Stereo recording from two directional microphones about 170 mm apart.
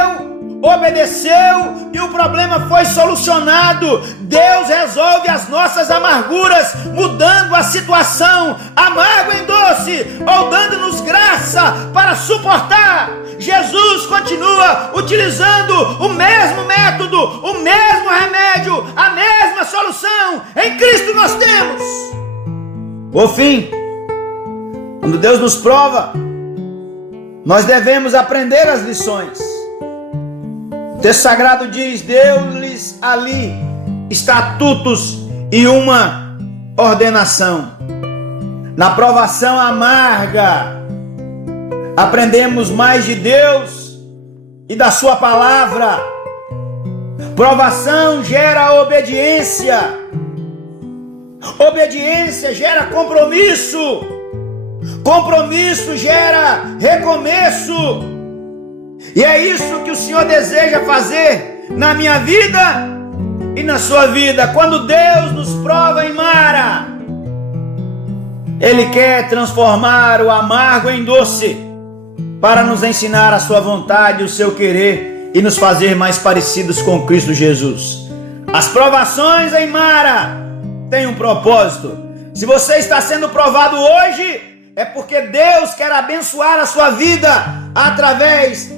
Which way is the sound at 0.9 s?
10° left (ahead or behind).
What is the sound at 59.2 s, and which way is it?
Speech, 15° left (ahead or behind).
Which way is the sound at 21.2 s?
25° left (ahead or behind).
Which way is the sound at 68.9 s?
10° left (ahead or behind).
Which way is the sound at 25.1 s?
15° left (ahead or behind).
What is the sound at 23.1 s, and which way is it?
A man's voice, 15° left (ahead or behind).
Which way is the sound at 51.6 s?
15° left (ahead or behind).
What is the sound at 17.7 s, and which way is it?
Speech, 40° right (ahead or behind).